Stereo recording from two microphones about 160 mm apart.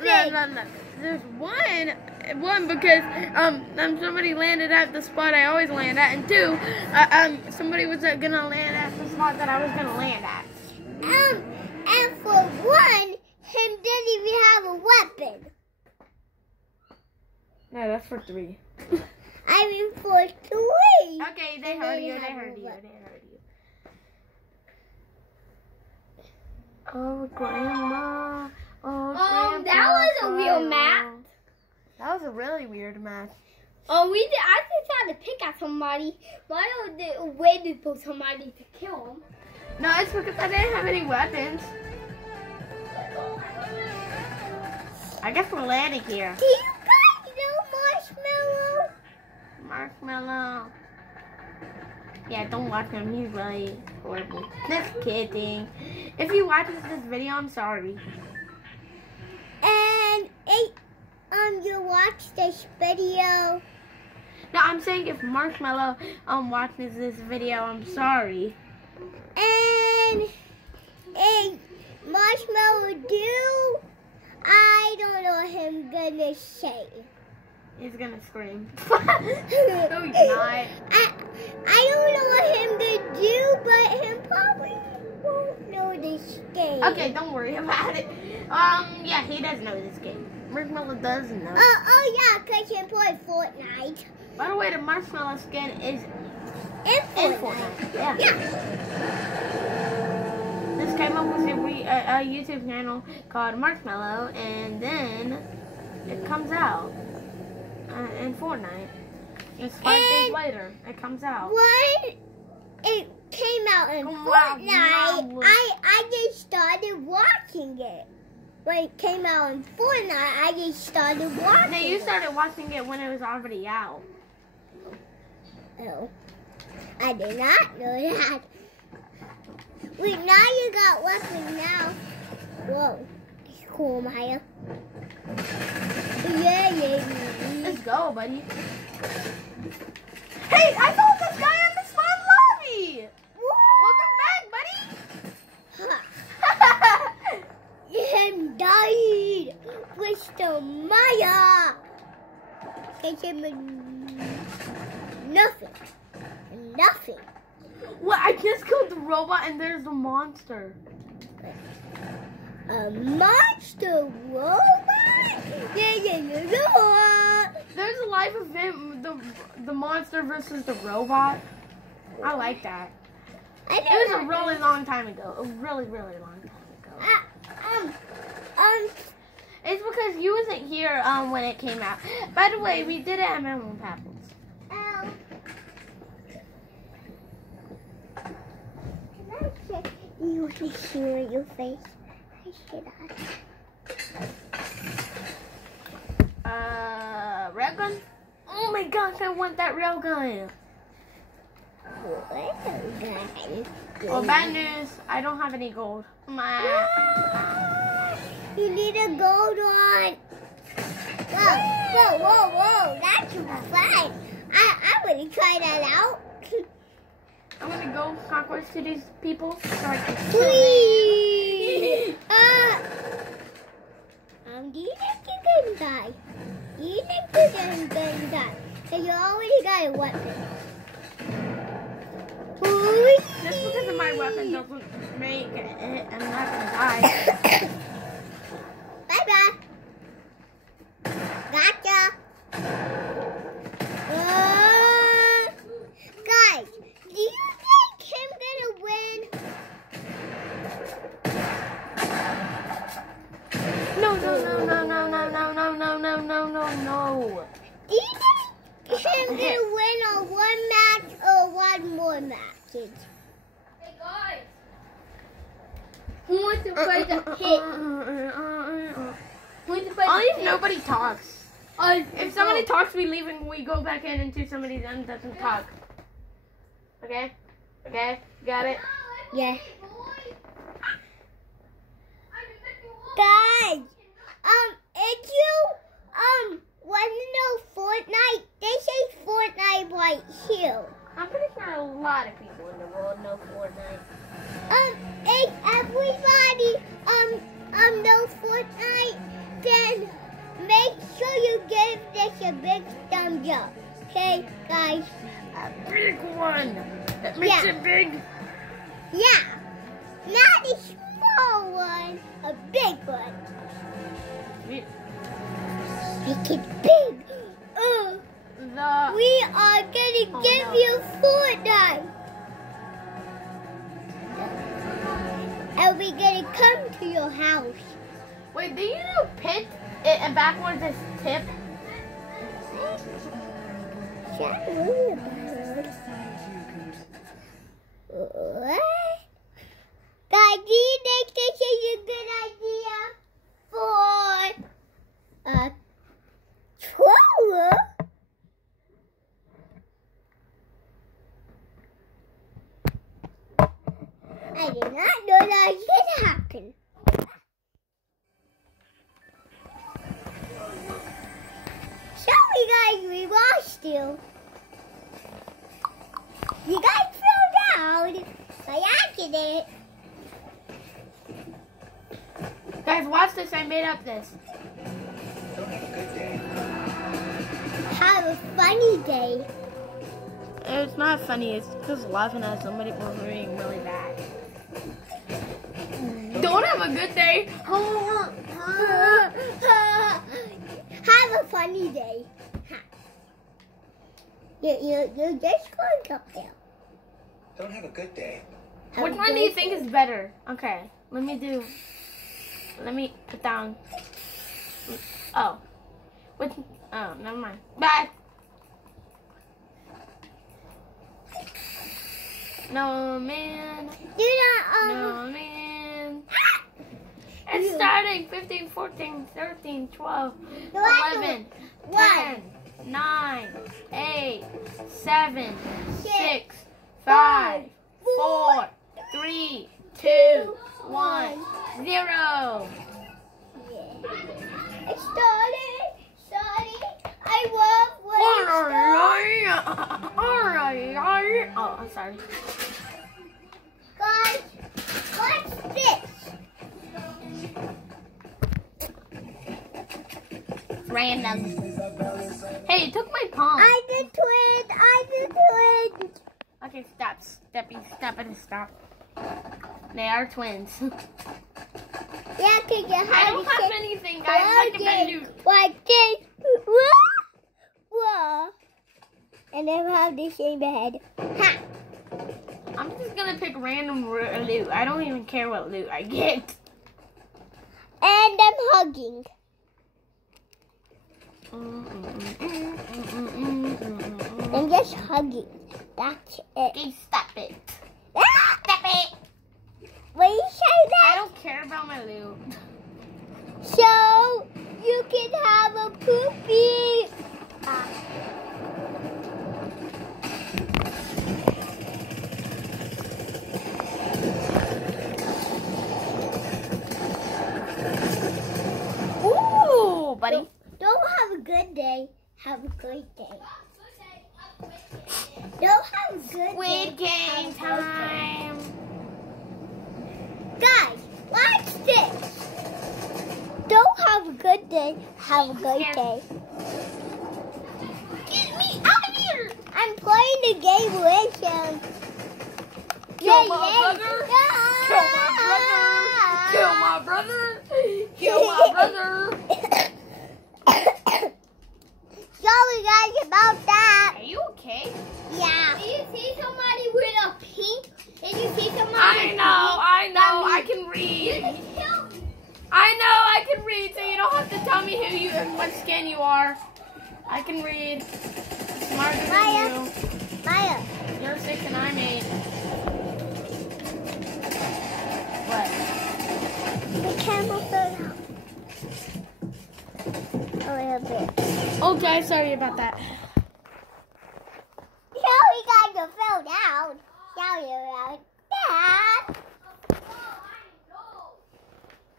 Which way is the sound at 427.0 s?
5° right (ahead or behind).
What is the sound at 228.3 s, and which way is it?
A child's voice, 50° right (ahead or behind).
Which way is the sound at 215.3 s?
55° right (ahead or behind).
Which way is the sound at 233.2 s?
10° right (ahead or behind).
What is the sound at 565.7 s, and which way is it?
Music, 55° left (ahead or behind).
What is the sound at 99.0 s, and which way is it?
Vehicle, centre (ahead or behind).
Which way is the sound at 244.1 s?
55° right (ahead or behind).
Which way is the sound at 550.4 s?
10° right (ahead or behind).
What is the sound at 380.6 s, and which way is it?
Speech, 5° right (ahead or behind).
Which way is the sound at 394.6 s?
65° right (ahead or behind).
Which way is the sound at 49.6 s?
15° right (ahead or behind).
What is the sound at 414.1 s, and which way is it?
A child's voice, 65° right (ahead or behind).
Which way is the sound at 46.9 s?
65° right (ahead or behind).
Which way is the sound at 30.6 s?
35° right (ahead or behind).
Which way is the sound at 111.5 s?
55° right (ahead or behind).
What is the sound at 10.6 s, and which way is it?
Babbling, 50° right (ahead or behind).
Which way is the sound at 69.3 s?
60° right (ahead or behind).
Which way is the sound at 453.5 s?
60° right (ahead or behind).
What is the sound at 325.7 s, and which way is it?
Music, 60° right (ahead or behind).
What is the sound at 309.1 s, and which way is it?
A child's voice, 65° right (ahead or behind).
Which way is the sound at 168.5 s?
20° right (ahead or behind).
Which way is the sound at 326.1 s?
55° right (ahead or behind).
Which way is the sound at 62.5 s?
60° right (ahead or behind).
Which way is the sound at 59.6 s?
60° right (ahead or behind).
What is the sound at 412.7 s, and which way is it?
A woman's voice, 10° right (ahead or behind).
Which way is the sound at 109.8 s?
55° right (ahead or behind).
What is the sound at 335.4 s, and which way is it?
Music, 10° right (ahead or behind).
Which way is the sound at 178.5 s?
55° right (ahead or behind).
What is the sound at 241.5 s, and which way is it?
Child singing, 60° right (ahead or behind).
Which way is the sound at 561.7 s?
20° right (ahead or behind).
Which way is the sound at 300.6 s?
55° right (ahead or behind).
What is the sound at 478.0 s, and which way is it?
Child singing, 40° right (ahead or behind).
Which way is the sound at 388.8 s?
60° right (ahead or behind).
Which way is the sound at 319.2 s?
50° right (ahead or behind).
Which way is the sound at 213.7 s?
55° right (ahead or behind).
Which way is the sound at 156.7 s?
70° right (ahead or behind).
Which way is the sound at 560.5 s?
10° left (ahead or behind).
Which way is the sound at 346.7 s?
50° right (ahead or behind).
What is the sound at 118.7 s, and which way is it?
A child's voice, 60° right (ahead or behind).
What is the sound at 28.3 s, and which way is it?
Child singing, 10° right (ahead or behind).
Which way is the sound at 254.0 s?
20° right (ahead or behind).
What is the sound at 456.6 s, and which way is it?
A woman's voice, 10° right (ahead or behind).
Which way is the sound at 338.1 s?
55° right (ahead or behind).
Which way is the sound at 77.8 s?
10° right (ahead or behind).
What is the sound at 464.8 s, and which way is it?
A child's voice, 55° right (ahead or behind).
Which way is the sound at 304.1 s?
50° right (ahead or behind).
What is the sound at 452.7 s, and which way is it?
A woman's voice, 10° right (ahead or behind).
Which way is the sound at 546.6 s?
90° right.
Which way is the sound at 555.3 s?
20° right (ahead or behind).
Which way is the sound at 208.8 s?
60° right (ahead or behind).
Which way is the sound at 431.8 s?
10° right (ahead or behind).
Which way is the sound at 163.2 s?
60° right (ahead or behind).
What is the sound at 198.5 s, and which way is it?
A child's voice, 20° right (ahead or behind).